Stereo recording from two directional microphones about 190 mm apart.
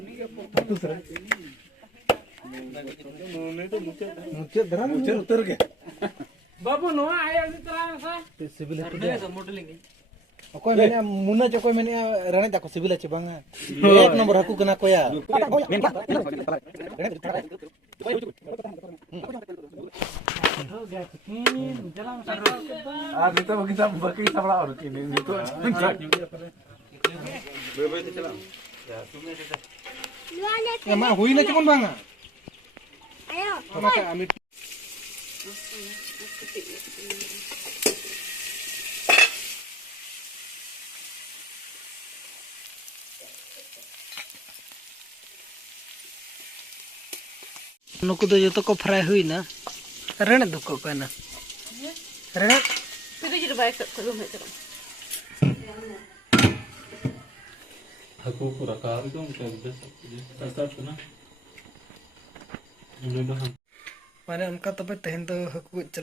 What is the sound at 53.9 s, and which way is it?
Speech, 5° right (ahead or behind).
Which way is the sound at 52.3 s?
15° left (ahead or behind).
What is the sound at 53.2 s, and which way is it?
Speech, 15° left (ahead or behind).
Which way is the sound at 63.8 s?
5° left (ahead or behind).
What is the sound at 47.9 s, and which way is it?
Speech, centre (ahead or behind).